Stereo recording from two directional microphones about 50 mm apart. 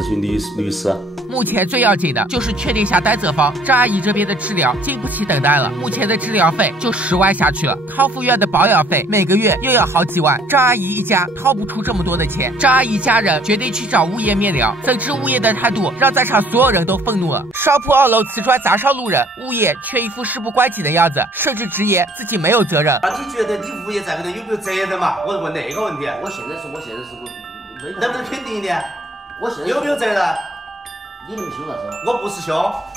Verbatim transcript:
咨询律律师。目前最要紧的就是确定下担责方。张阿姨这边的治疗经不起等待了，目前的治疗费就十万下去了，康复院的保养费每个月又要好几万，张阿姨一家掏不出这么多的钱。张阿姨家人决定去找物业面聊，怎知物业的态度让在场所有人都愤怒了。商铺二楼瓷砖砸伤路人，物业却一副事不关己的样子，甚至直言自己没有责任。啊，你觉得你物业在这头有没有责任嘛？我问那个问题。我现在是我现在是我能不能肯定一点？我现在有没有责任？你那么凶啥子？我不是凶。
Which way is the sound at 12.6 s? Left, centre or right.
Right.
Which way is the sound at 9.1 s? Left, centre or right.
Right.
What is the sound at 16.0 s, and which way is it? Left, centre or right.
Speech, right.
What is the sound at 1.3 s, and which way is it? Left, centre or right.
Speech, right.